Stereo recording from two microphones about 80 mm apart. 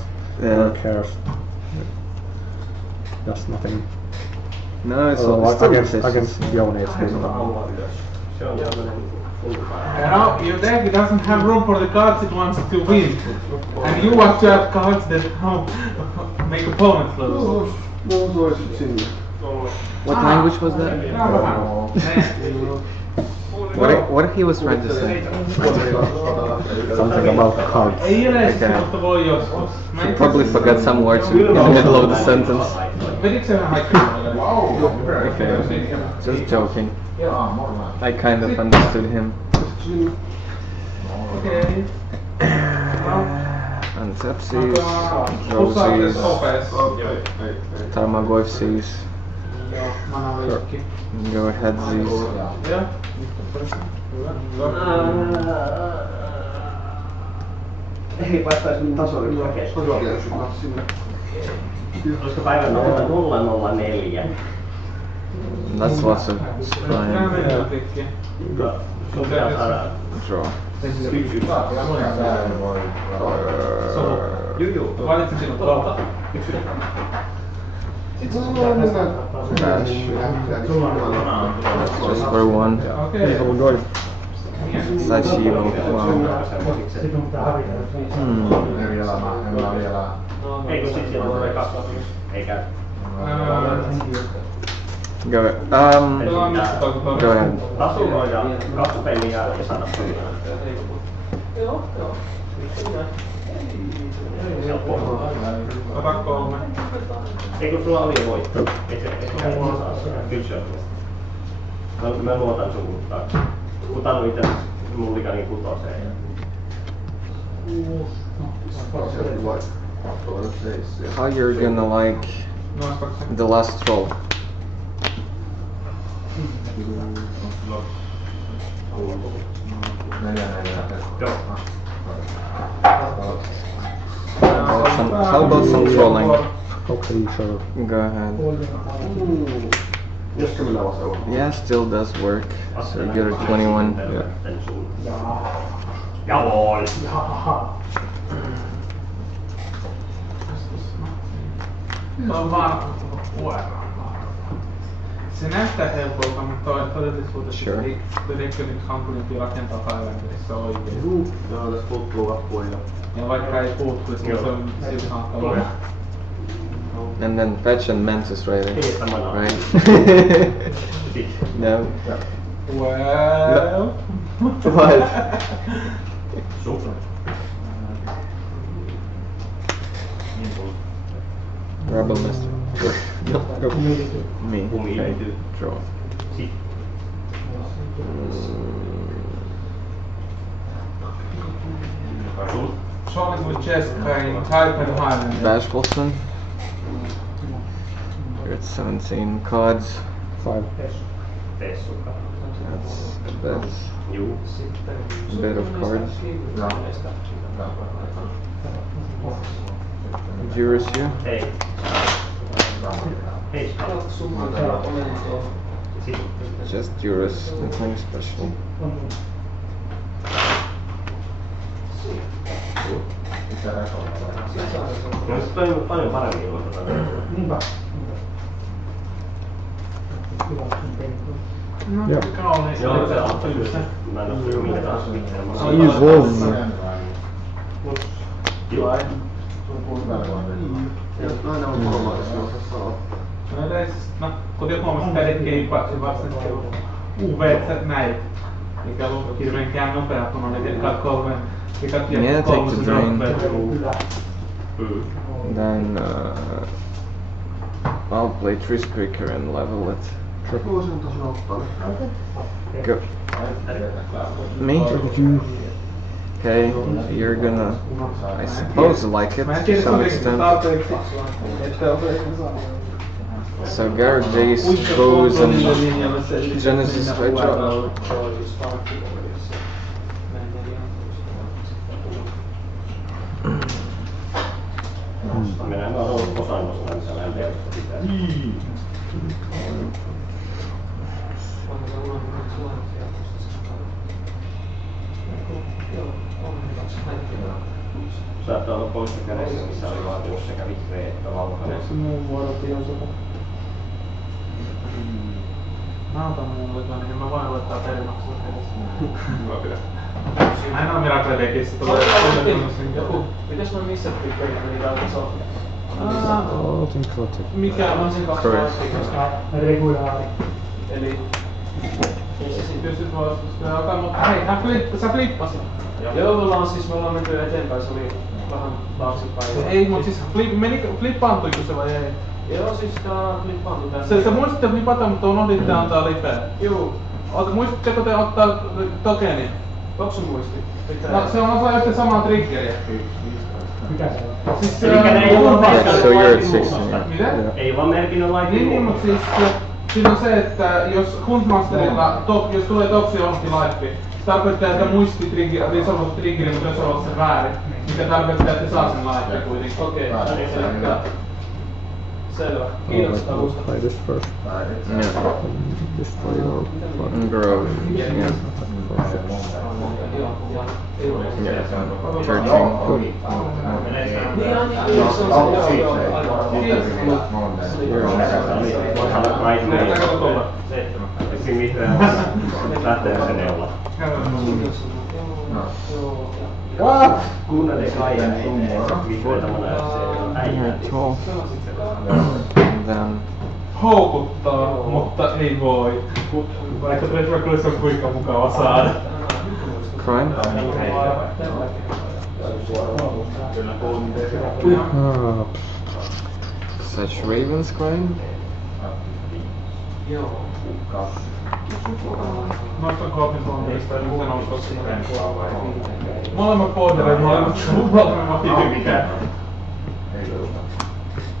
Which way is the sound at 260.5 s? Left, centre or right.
Left.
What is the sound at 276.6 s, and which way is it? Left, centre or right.
Speech, right.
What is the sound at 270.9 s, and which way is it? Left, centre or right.
Speech, centre.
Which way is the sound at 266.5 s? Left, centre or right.
Right.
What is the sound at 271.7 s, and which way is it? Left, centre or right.
Speech, centre.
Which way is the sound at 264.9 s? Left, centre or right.
Left.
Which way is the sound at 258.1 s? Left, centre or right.
Right.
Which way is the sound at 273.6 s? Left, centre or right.
Right.